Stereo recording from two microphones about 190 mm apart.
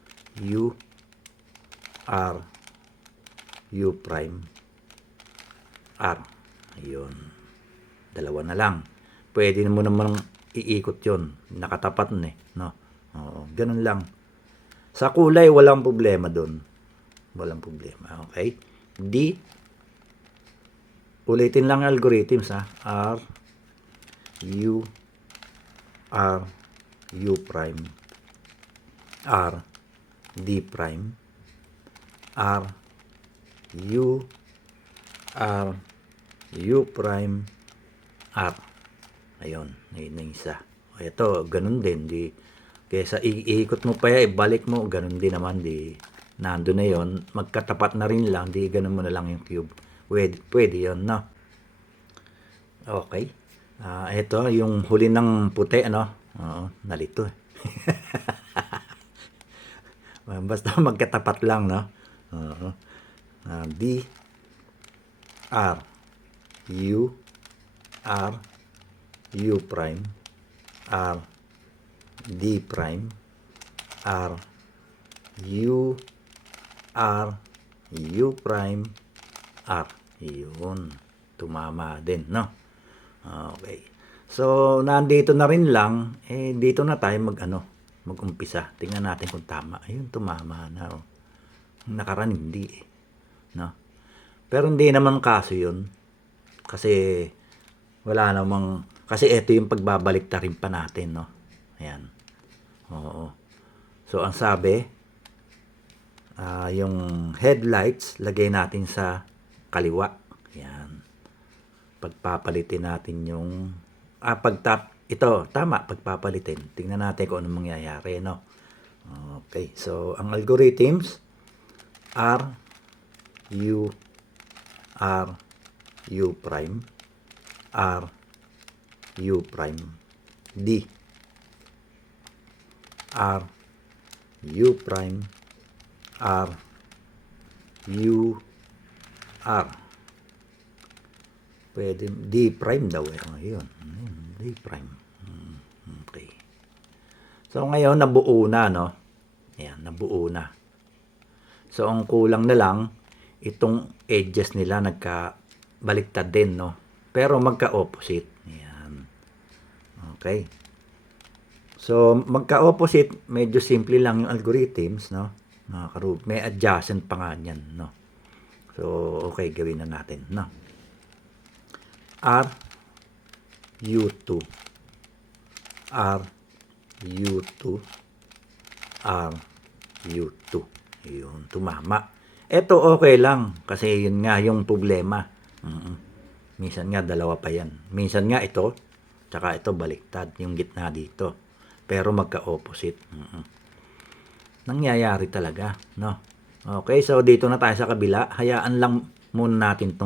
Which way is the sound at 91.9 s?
10° right (ahead or behind).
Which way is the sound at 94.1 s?
10° right (ahead or behind).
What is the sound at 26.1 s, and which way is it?
Speech, 15° right (ahead or behind).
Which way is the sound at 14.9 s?
10° right (ahead or behind).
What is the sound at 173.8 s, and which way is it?
Speech, 10° right (ahead or behind).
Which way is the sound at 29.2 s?
15° right (ahead or behind).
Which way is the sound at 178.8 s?
15° right (ahead or behind).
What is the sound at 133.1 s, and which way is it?
Speech, 10° right (ahead or behind).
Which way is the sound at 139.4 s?
15° right (ahead or behind).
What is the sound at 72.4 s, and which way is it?
Speech, 15° right (ahead or behind).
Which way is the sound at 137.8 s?
10° right (ahead or behind).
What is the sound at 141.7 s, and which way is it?
Speech, 15° right (ahead or behind).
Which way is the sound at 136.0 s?
15° right (ahead or behind).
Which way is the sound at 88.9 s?
10° right (ahead or behind).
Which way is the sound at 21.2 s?
15° right (ahead or behind).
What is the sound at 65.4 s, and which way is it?
Speech, 15° right (ahead or behind).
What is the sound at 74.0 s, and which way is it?
Speech, 15° right (ahead or behind).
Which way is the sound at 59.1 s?
20° right (ahead or behind).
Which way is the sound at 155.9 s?
10° right (ahead or behind).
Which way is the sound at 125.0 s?
15° right (ahead or behind).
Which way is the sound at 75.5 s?
20° right (ahead or behind).